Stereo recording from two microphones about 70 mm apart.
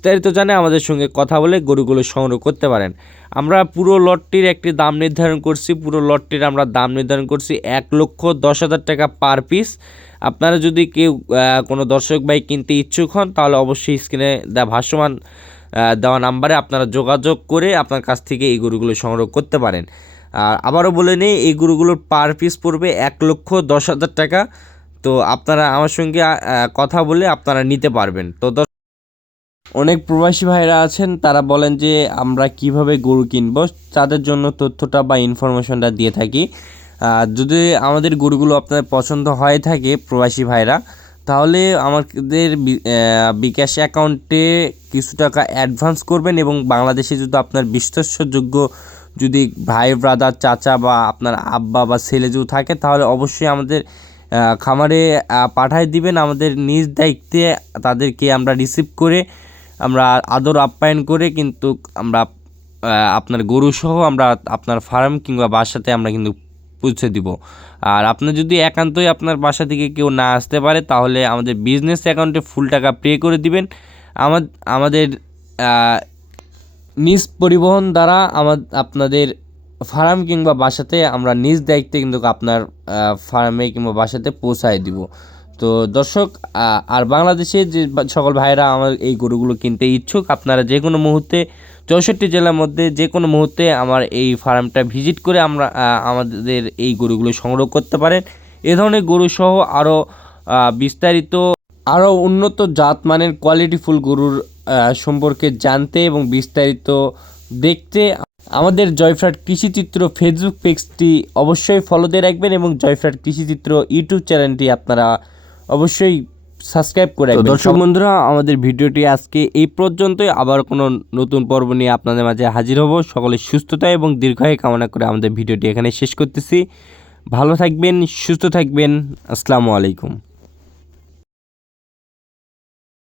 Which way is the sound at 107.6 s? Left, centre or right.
Left.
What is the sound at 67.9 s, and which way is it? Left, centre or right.
Speech, centre.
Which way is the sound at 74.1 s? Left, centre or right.
Left.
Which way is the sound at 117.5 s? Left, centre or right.
Left.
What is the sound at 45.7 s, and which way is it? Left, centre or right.
Speech, left.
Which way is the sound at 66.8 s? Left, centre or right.
Centre.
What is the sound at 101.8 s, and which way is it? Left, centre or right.
Speech, left.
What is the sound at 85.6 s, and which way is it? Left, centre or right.
Speech, left.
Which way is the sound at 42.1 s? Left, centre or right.
Left.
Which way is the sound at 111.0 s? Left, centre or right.
Left.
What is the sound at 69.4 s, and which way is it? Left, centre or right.
Speech, left.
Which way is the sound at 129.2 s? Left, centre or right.
Left.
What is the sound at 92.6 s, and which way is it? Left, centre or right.
Speech, left.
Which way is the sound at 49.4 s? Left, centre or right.
Left.